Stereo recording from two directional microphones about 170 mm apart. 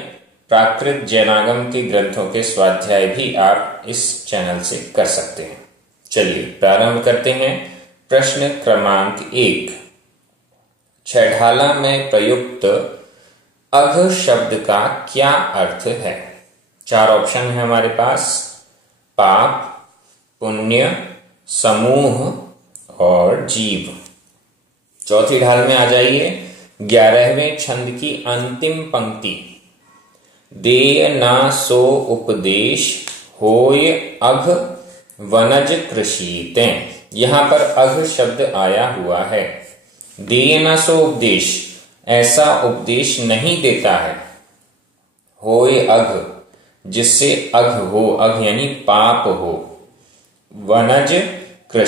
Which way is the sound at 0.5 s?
30° right (ahead or behind).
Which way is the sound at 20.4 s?
30° right (ahead or behind).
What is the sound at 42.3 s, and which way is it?
Speech, 25° right (ahead or behind).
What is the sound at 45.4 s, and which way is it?
Speech, 25° right (ahead or behind).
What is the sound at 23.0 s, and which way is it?
Speech, 30° right (ahead or behind).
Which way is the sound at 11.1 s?
30° right (ahead or behind).